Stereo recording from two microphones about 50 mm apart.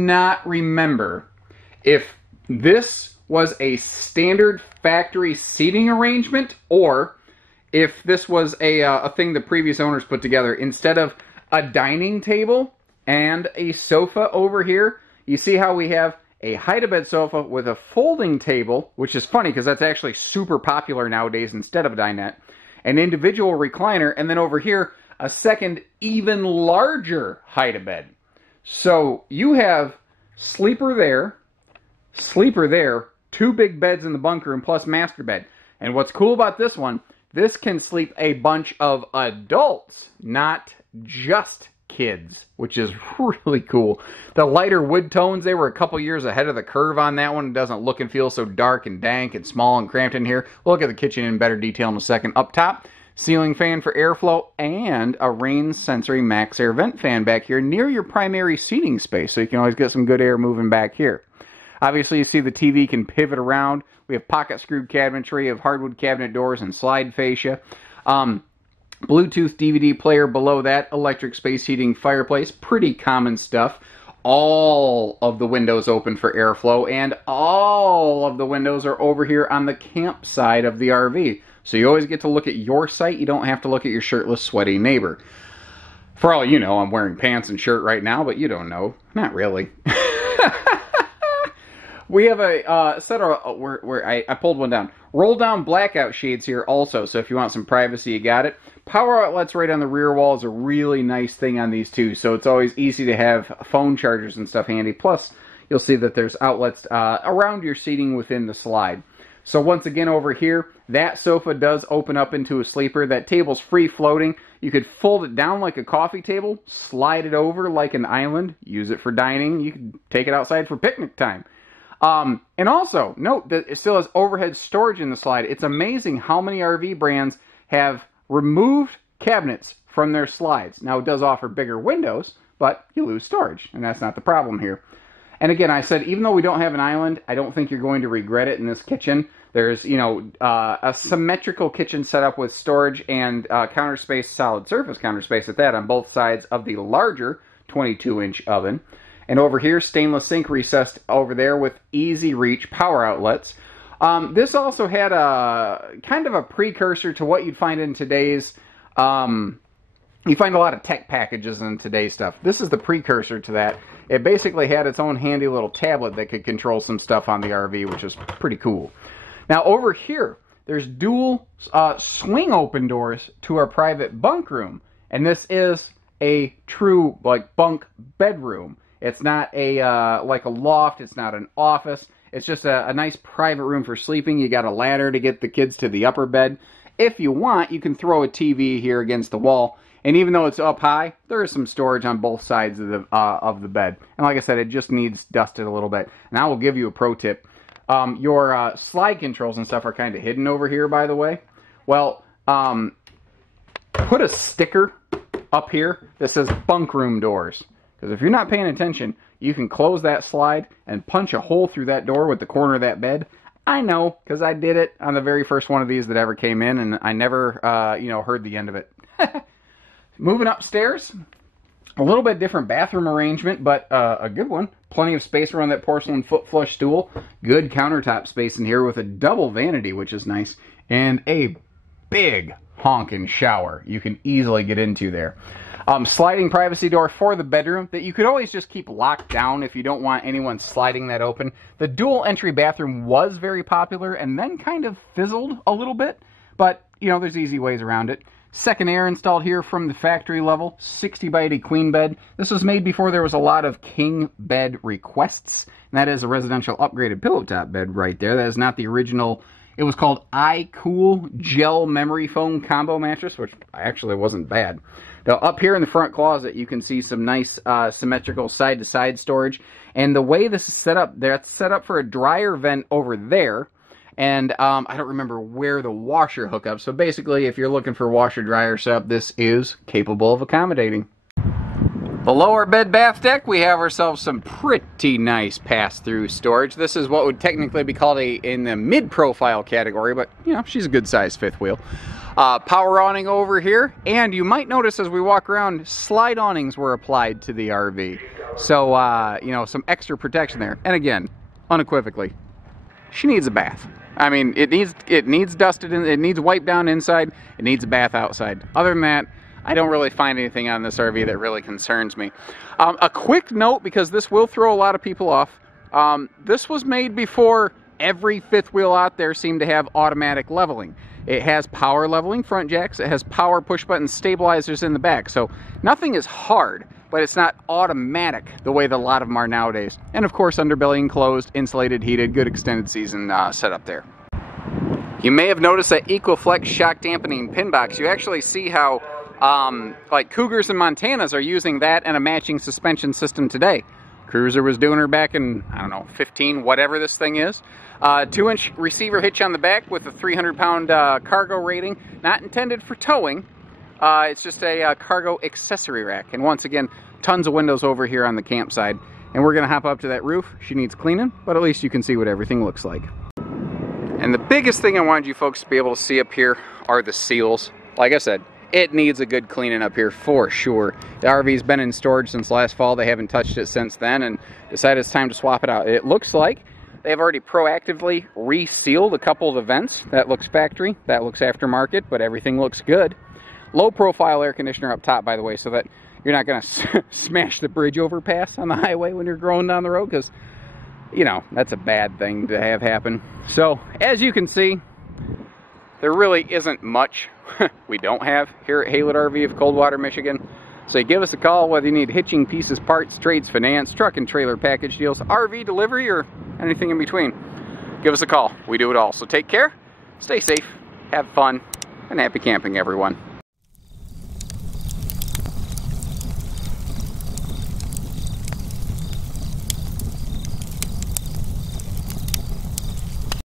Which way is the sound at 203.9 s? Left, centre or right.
Left.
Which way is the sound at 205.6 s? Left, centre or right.
Left.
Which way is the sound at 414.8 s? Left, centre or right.
Centre.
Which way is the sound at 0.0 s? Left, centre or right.
Left.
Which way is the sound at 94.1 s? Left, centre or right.
Left.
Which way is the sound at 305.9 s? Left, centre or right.
Left.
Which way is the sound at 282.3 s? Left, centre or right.
Centre.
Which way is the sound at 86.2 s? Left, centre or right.
Left.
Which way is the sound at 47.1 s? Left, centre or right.
Left.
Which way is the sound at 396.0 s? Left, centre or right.
Left.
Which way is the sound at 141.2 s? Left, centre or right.
Left.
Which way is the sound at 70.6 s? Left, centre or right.
Left.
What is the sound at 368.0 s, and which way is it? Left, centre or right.
Speech, centre.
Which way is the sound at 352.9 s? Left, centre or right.
Left.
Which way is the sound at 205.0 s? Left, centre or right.
Left.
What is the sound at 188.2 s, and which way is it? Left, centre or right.
Speech, left.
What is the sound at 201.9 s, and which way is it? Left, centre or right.
Speech, left.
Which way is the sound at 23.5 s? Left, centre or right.
Left.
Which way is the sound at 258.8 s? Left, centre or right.
Left.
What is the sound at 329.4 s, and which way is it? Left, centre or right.
Speech, left.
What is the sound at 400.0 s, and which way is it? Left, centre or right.
Speech, left.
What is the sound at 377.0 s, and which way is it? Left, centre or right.
Speech, left.